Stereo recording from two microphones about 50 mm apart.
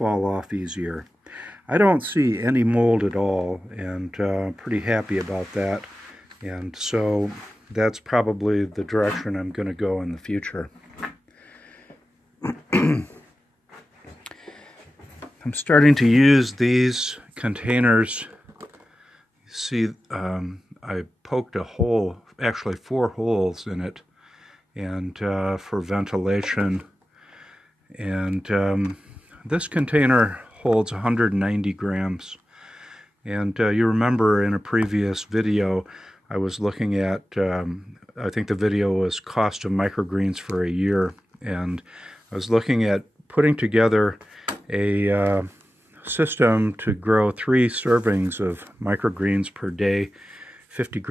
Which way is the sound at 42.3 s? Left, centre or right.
Centre.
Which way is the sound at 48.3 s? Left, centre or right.
Right.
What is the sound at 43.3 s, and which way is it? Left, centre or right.
Speech, right.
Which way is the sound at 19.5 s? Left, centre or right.
Centre.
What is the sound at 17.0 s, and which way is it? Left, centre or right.
Speech, centre.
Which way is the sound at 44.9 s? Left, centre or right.
Right.